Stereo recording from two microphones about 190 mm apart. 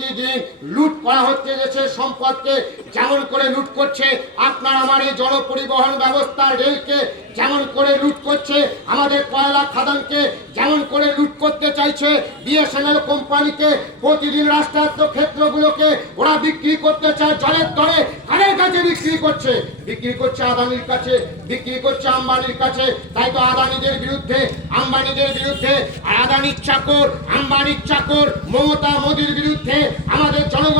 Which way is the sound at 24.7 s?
30° right (ahead or behind).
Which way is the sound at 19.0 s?
55° right (ahead or behind).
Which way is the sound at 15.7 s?
25° right (ahead or behind).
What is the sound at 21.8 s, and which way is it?
A man's voice, 30° right (ahead or behind).